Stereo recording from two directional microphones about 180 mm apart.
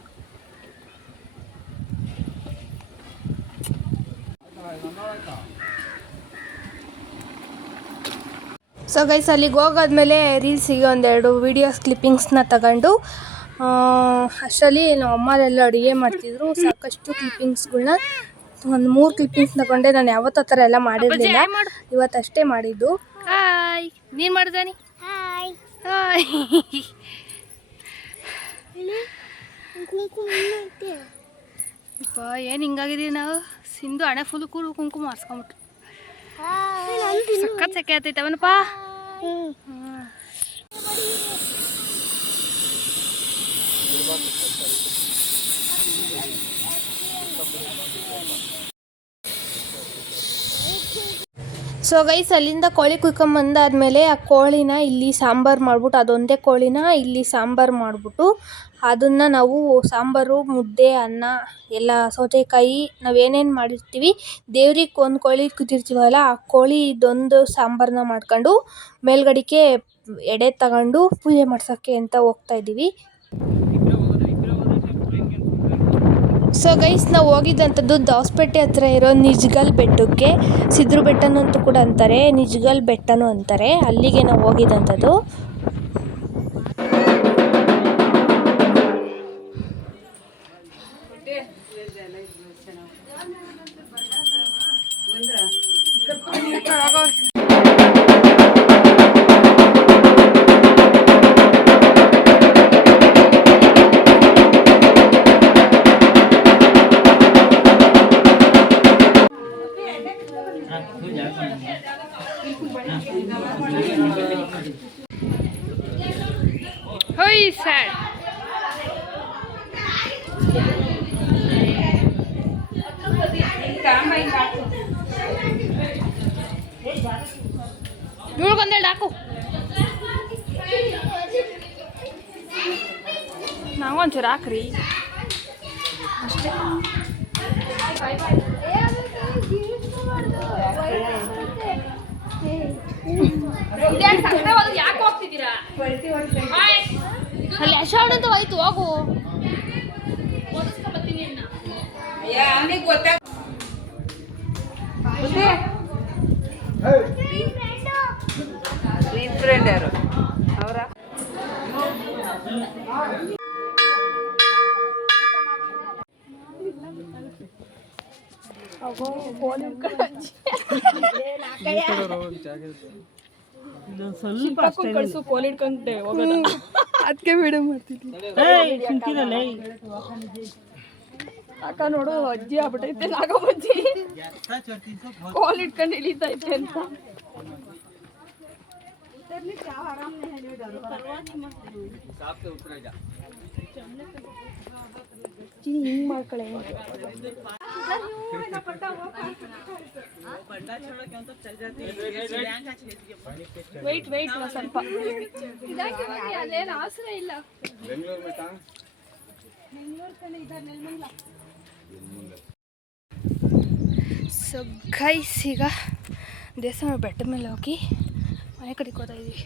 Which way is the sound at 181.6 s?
25° right (ahead or behind).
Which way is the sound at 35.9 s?
5° left (ahead or behind).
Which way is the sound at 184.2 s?
15° right (ahead or behind).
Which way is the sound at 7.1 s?
35° right (ahead or behind).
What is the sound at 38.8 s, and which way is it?
Cat, 25° right (ahead or behind).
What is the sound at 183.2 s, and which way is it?
A woman's voice, 15° left (ahead or behind).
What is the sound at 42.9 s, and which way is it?
Vehicle, 5° right (ahead or behind).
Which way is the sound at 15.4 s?
15° right (ahead or behind).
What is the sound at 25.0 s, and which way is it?
Speech, centre (ahead or behind).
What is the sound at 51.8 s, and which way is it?
A woman's voice, 20° right (ahead or behind).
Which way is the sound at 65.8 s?
25° right (ahead or behind).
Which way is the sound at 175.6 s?
35° right (ahead or behind).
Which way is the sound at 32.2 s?
5° right (ahead or behind).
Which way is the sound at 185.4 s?
5° right (ahead or behind).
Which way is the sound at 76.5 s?
20° right (ahead or behind).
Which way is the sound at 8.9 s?
20° right (ahead or behind).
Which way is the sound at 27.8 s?
5° right (ahead or behind).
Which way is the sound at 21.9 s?
10° right (ahead or behind).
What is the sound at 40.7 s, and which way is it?
Hiss, 15° right (ahead or behind).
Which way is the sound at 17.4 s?
15° right (ahead or behind).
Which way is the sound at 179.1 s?
40° right (ahead or behind).